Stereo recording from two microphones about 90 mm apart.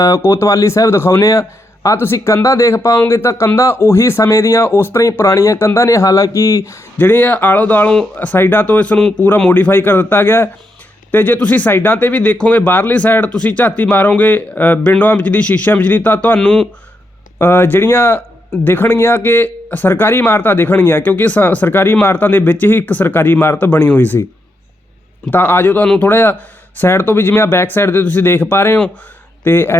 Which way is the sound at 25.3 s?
20° left (ahead or behind).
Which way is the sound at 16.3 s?
5° left (ahead or behind).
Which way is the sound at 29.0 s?
20° left (ahead or behind).